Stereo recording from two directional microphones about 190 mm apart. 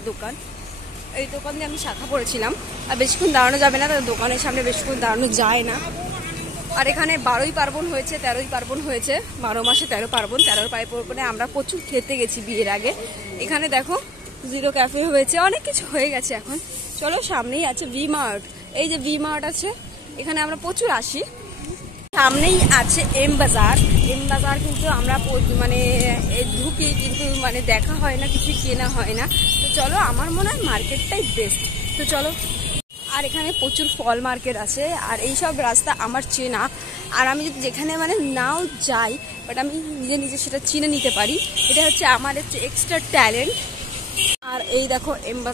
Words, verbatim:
দোকান, এই দোকান দিয়ে আমি শাখা পড়েছিলাম। আর বেশিক্ষণ দাঁড়ানো যাবে না, তার দোকানের সামনে বেশিক্ষণ দাঁড়ানো যায় না। আর এখানে বারোই পার্বণ হয়েছে, তেরোই পার্বণ হয়েছে, বারো মাসে তেরো পার্বণ। তেরোর পার্বণে আমরা প্রচুর খেতে গেছি বিয়ের আগে। এখানে দেখো জিরো ক্যাফে হয়েছে, অনেক কিছু হয়ে গেছে এখন। চলো সামনেই আছে ভি মার্ট, এই যে ভি মার্ট আছে, এখানে আমরা প্রচুর আসি। সামনেই আছে এম বাজার। এম বাজার কিন্তু আমরা মানে ঢুকি, কিন্তু মানে দেখা হয় না, কিছু কেনা হয় না। তো চলো, আমার মনে হয় মার্কেটটাই বেস্ট। তো চলো, আর এখানে প্রচুর ফল মার্কেট আছে। আর এইসব রাস্তা আমার চেনা, আর আমি যদি যেখানে মানে নাও যাই, বাট আমি নিজে নিজে সেটা চিনে নিতে পারি। এটা হচ্ছে আমার হচ্ছে এক্সট্রা ট্যালেন্ট। আর এই দেখো এম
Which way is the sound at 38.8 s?
20° right (ahead or behind).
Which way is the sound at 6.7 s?
15° right (ahead or behind).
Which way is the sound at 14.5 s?
30° right (ahead or behind).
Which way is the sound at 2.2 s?
20° right (ahead or behind).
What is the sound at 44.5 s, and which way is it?
Speech, 25° right (ahead or behind).